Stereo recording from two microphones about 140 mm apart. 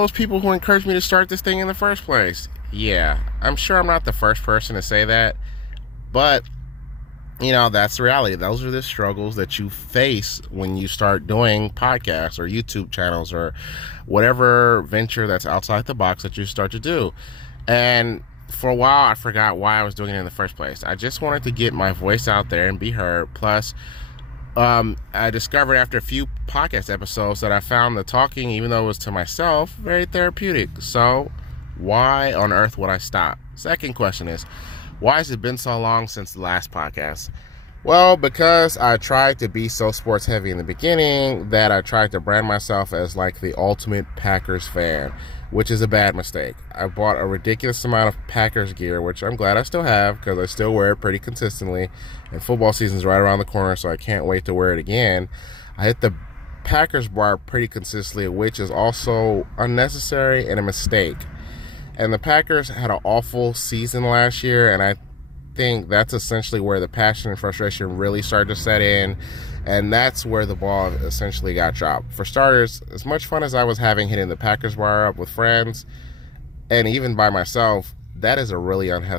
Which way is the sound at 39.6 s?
25° left (ahead or behind).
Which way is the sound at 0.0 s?
40° left (ahead or behind).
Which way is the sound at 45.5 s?
35° left (ahead or behind).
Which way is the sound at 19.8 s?
35° left (ahead or behind).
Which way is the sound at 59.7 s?
35° left (ahead or behind).